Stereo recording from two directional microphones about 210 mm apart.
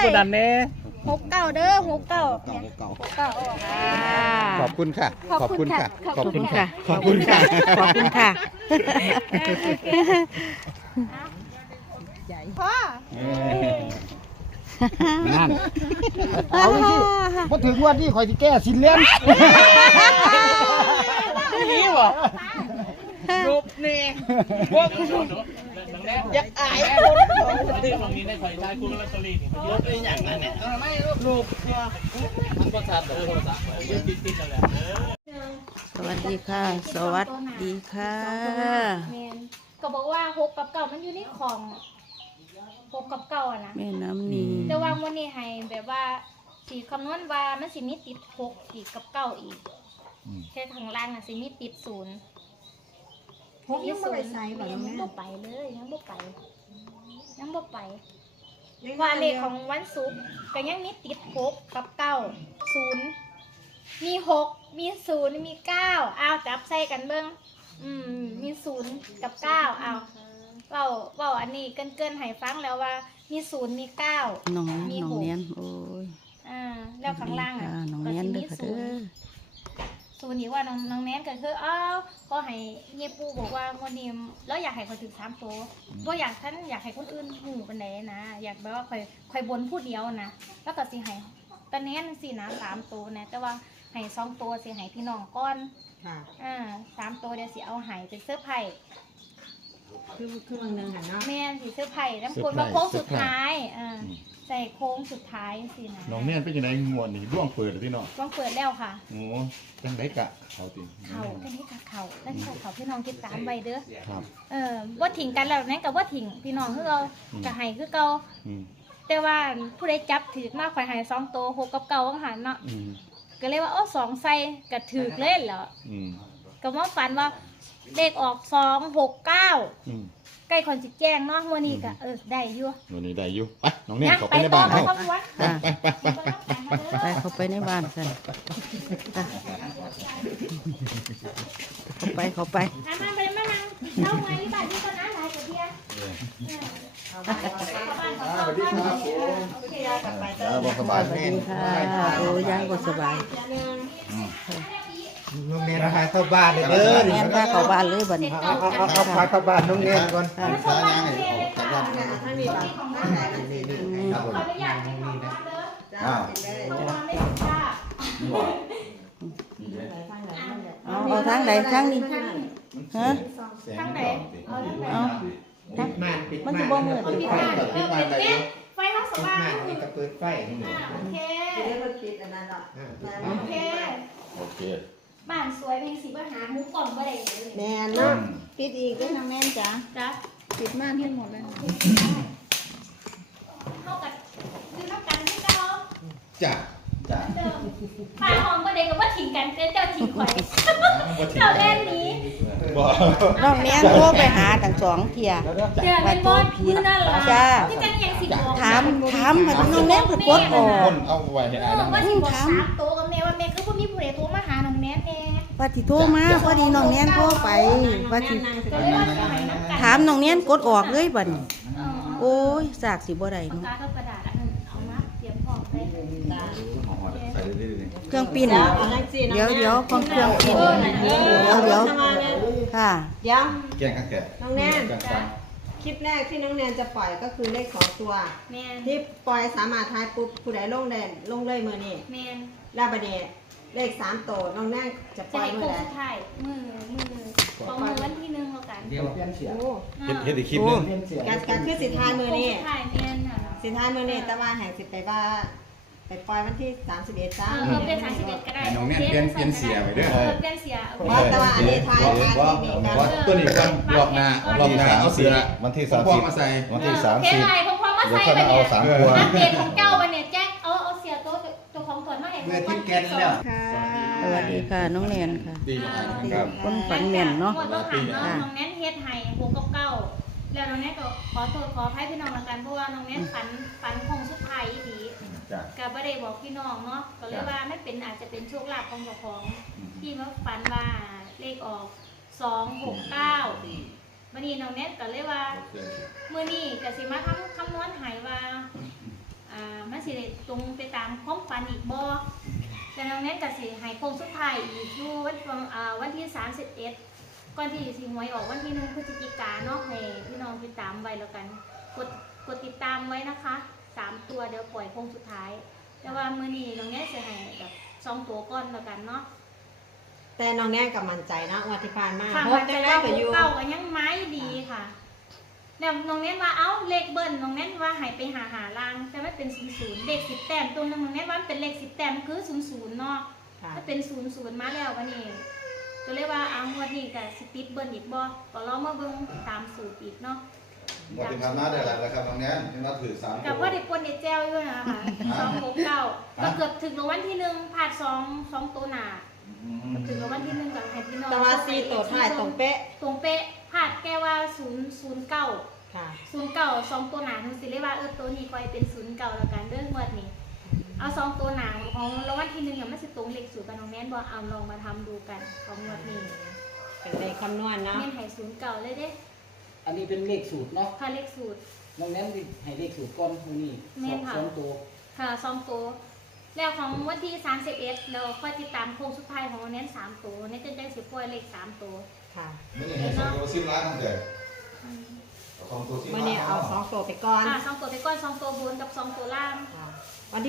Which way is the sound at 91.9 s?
5° right (ahead or behind).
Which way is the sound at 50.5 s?
Centre (ahead or behind).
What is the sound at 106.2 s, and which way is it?
Speech, 45° right (ahead or behind).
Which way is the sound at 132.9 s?
35° right (ahead or behind).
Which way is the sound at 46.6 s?
Centre (ahead or behind).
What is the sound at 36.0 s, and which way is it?
A child's voice, centre (ahead or behind).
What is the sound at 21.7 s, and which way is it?
Speech, 20° left (ahead or behind).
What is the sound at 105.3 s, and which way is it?
Speech, 5° right (ahead or behind).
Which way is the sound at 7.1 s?
35° right (ahead or behind).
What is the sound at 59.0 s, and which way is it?
A child's voice, centre (ahead or behind).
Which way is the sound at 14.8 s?
5° left (ahead or behind).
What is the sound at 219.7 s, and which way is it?
A woman's voice, centre (ahead or behind).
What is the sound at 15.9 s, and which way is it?
Speech, 30° left (ahead or behind).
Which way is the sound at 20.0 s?
Centre (ahead or behind).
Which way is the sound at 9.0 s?
Centre (ahead or behind).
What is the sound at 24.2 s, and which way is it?
Speech, 25° right (ahead or behind).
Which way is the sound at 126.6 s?
5° right (ahead or behind).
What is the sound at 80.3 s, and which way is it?
A woman's voice, centre (ahead or behind).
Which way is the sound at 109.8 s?
45° right (ahead or behind).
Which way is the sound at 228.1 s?
Centre (ahead or behind).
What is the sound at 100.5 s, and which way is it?
Speech, 40° right (ahead or behind).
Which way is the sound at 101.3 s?
5° right (ahead or behind).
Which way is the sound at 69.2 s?
5° right (ahead or behind).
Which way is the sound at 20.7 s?
15° right (ahead or behind).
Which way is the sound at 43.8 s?
10° right (ahead or behind).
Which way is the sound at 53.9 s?
40° right (ahead or behind).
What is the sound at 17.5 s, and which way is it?
Speech, 25° right (ahead or behind).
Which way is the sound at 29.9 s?
35° left (ahead or behind).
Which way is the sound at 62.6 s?
40° right (ahead or behind).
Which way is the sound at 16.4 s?
5° left (ahead or behind).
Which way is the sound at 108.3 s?
5° right (ahead or behind).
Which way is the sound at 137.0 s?
Centre (ahead or behind).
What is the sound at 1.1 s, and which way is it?
Cattle, 10° right (ahead or behind).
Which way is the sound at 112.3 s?
5° right (ahead or behind).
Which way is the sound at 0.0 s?
5° right (ahead or behind).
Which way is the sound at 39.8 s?
15° right (ahead or behind).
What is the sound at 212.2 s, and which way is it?
A woman's voice, centre (ahead or behind).